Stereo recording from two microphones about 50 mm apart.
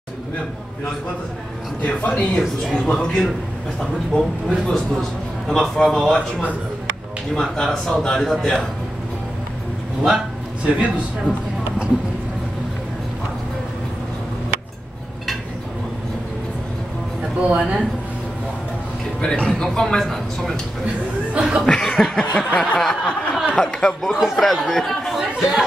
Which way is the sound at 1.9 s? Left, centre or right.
Left.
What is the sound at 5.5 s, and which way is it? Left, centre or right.
Speech, centre.